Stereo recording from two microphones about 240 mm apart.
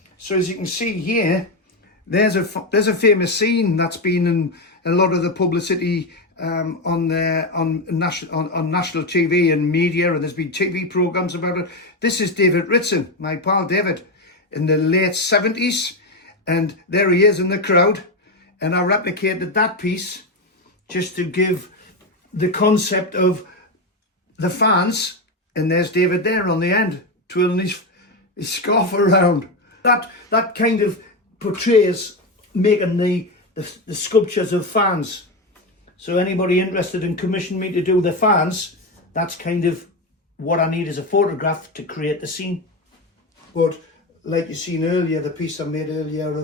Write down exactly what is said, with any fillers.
So as you can see here, there's a there's a famous scene that's been in a lot of the publicity um, on the on national on, on national T V and media, and there's been T V programs about it. This is David Ritson, my pal David, in the late seventies, and there he is in the crowd, and I replicated that piece just to give the concept of the fans, and there's David there on the end, twirling his, his scarf around. That that kind of portrays making the, the the sculptures of fans. So anybody interested in commissioning me to do the fans, that's kind of what I need as a photograph to create the scene. But like you seen earlier, the piece I made earlier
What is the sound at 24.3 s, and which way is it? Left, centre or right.
Speech, left.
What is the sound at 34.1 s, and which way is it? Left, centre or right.
Speech, left.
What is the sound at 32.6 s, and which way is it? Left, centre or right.
Speech, left.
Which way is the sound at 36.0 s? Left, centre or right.
Left.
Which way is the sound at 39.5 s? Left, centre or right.
Left.